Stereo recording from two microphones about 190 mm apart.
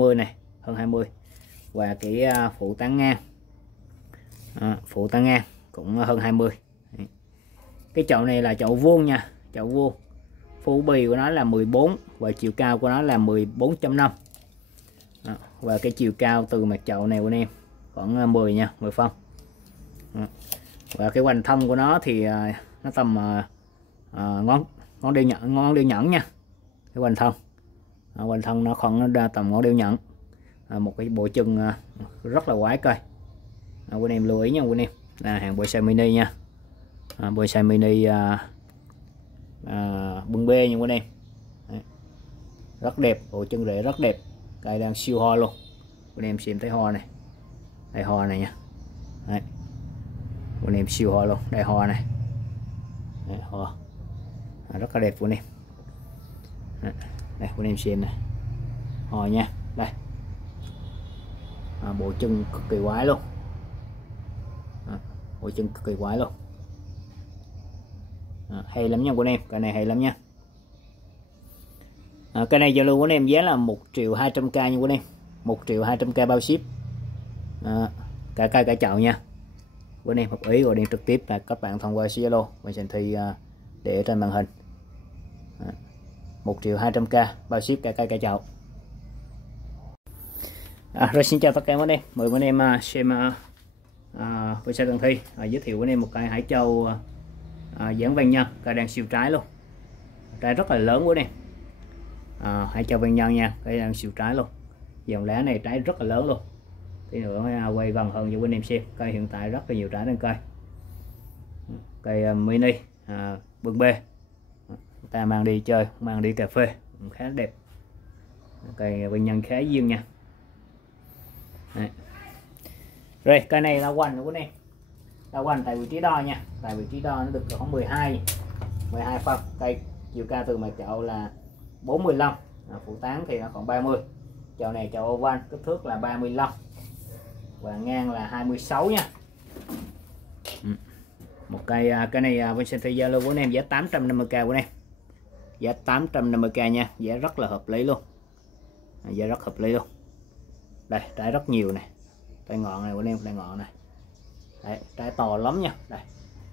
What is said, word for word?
mươi này, hơn hai mươi. Và cái phụ tán ngang, à, phụ tán ngang cũng hơn hai mươi. Cái chậu này là chậu vuông nha, chậu vuông. Phủ bì của nó là mười bốn và chiều cao của nó là mười bốn phẩy năm. Đó, và cái chiều cao từ mặt chậu này của anh em khoảng mười nha, mười phân. Đó. Và cái hoành thân của nó thì uh, nó tầm uh, uh, ngón ngón đeo nhẫn, ngón đeo nhẫn nha. Cái hoành thân, uh, hoành thân nó khoảng tầm ngón đeo nhẫn. Uh, một cái bộ chân uh, rất là quái cây. Uh, anh em lưu ý nha anh em, là hàng bonsai mini nha. Uh, bonsai mini uh, uh, bưng bê nha anh em. Đấy. Rất đẹp, bộ chân rễ rất đẹp. Cây đang siêu hoa luôn. Anh em xem thấy hoa này. Đây hoa này nha. Đấy. Anh em siêu hoa luôn. Đây hoa này. Đây, hoa. À, rất là đẹp của anh em. Đấy. Đây anh em xem này. Hoa nha. Đây. À, bộ chân cực kỳ quái luôn. À, bộ chân cực kỳ quái luôn. À, hay lắm nha của anh em. Cái này hay lắm nha. À, cái này giao lưu của anh em giá là một triệu hai trăm k nha của anh em. một triệu hai trăm k bao ship. À, cả cây cả chậu nha. Của anh em hợp ý gọi điện trực tiếp là các bạn thông qua Zalo và Trần Thi uh, để trên màn hình. À, một triệu hai trăm k bao ship cả cây cả chậu. À, rồi xin chào tất cả anh em. Mời anh em uh, xem uh, uh, với Trần Thi uh, giới thiệu với anh em một cây hải châu uh, uh, dáng vàng nhân, cây đang siêu trái luôn. Trái rất là lớn của anh em. À, hải châu vàng nhân nha, cây đang siêu trái luôn. Dòng lá này trái rất là lớn luôn. Tí nữa quay gần hơn cho anh em xem. Cây hiện tại rất là nhiều trái trên cây. Cây mini à, bưng bê, người ta mang đi chơi, mang đi cà phê khá đẹp. Cây vàng nhân khá duyên nha. Đấy. Rồi cây này là hoành của anh em. Là hoành tại vị trí đo nha. Tại vị trí đo nó được khoảng mười hai mười hai phân. Cây chiều cao từ mặt chậu là bốn mươi lăm, à, phụ tán thì nó còn ba mươi. Chậu này chậu oval kích thước là ba mươi lăm và ngang là hai mươi sáu nha. Ừ. Một cây cái này bên Vincent Zalo của anh em giá tám trăm năm mươi k của anh em. Giá tám trăm năm mươi k nha, giá rất là hợp lý luôn. À, giá rất hợp lý luôn. Đây, trái rất nhiều này. Trái ngọn này của anh em, trái ngọn này. Đấy, trái to lắm nha. Đây.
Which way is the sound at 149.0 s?
40° left (ahead or behind).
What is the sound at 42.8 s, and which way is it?
Speech, 25° left (ahead or behind).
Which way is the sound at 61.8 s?
20° left (ahead or behind).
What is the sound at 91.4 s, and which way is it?
Speech, 25° left (ahead or behind).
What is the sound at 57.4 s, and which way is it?
Speech, 35° left (ahead or behind).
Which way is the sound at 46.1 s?
60° left (ahead or behind).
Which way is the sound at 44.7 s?
30° left (ahead or behind).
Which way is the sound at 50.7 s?
55° left (ahead or behind).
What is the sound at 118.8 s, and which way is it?
Speech, 50° left (ahead or behind).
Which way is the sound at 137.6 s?
15° left (ahead or behind).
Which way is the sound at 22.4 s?
65° left (ahead or behind).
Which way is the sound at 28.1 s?
40° left (ahead or behind).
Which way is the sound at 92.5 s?
55° left (ahead or behind).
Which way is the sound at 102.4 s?
50° left (ahead or behind).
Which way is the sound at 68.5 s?
25° left (ahead or behind).